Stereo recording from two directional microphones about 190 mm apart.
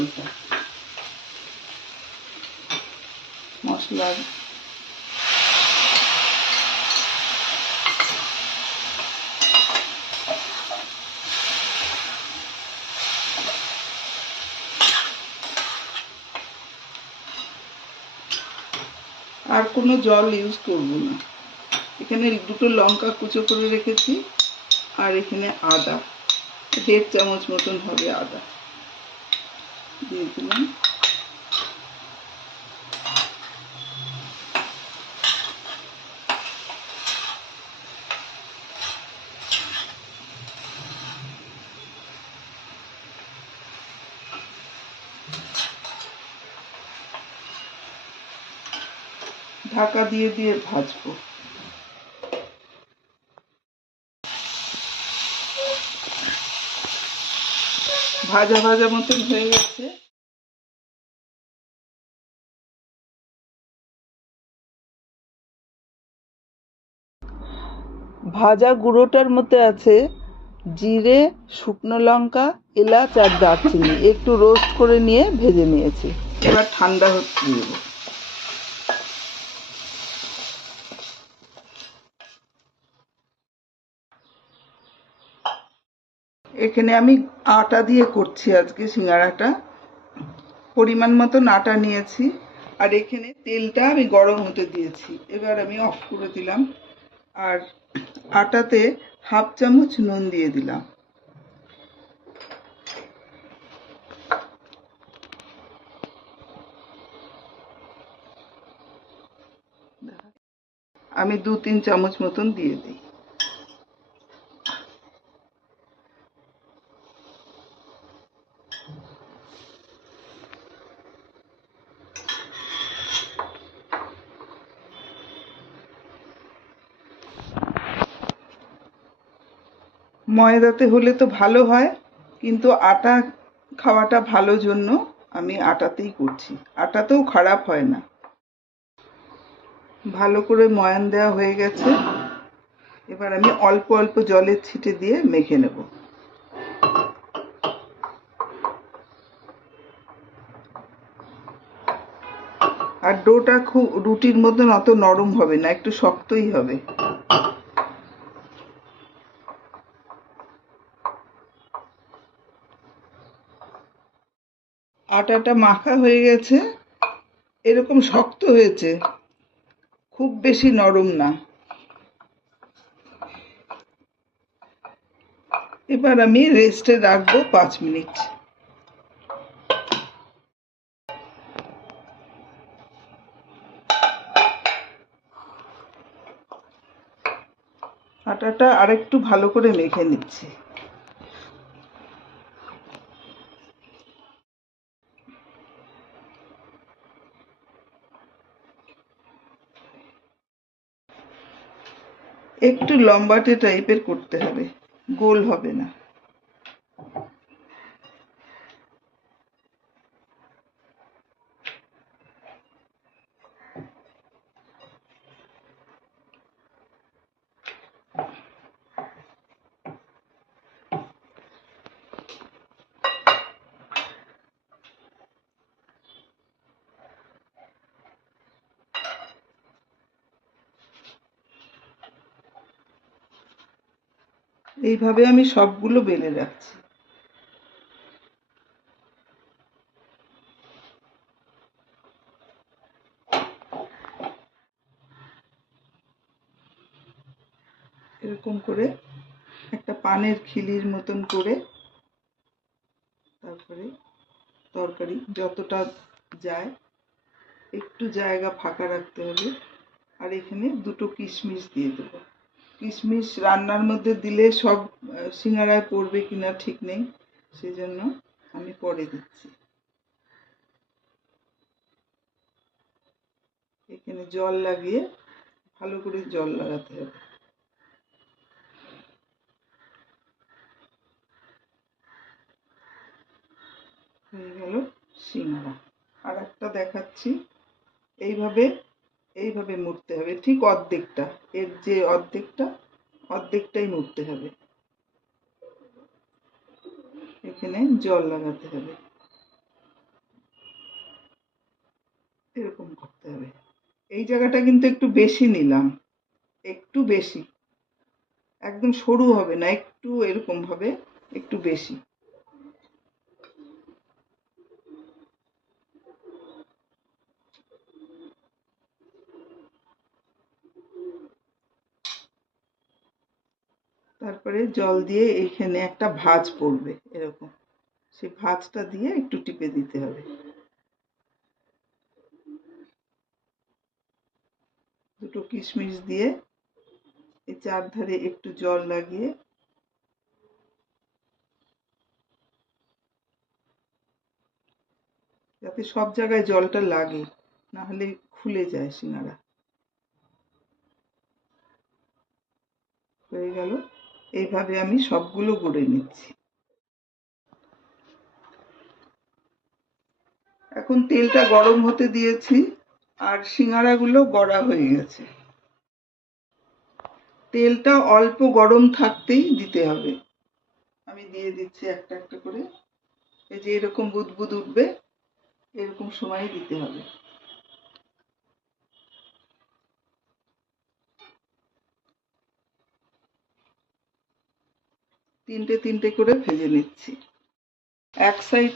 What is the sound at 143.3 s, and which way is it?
Speech, 45° left (ahead or behind).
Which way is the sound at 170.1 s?
60° left (ahead or behind).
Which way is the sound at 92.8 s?
55° left (ahead or behind).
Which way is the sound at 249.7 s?
45° left (ahead or behind).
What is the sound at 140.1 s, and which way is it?
Speech, 80° left.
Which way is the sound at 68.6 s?
30° left (ahead or behind).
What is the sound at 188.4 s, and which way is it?
Speech, 60° left (ahead or behind).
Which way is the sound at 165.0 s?
45° left (ahead or behind).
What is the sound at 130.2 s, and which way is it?
Speech, 70° left (ahead or behind).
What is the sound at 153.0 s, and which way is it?
Speech, 55° left (ahead or behind).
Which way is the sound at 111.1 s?
60° left (ahead or behind).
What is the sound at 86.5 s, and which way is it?
Speech, 70° left (ahead or behind).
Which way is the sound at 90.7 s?
75° left (ahead or behind).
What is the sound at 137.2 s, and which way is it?
Speech, 75° left (ahead or behind).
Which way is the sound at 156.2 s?
90° left.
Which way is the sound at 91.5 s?
75° left (ahead or behind).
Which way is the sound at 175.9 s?
60° left (ahead or behind).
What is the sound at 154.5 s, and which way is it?
Speech, 65° left (ahead or behind).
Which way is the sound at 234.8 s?
65° left (ahead or behind).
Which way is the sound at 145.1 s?
45° left (ahead or behind).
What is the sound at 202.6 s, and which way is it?
Speech, 70° left (ahead or behind).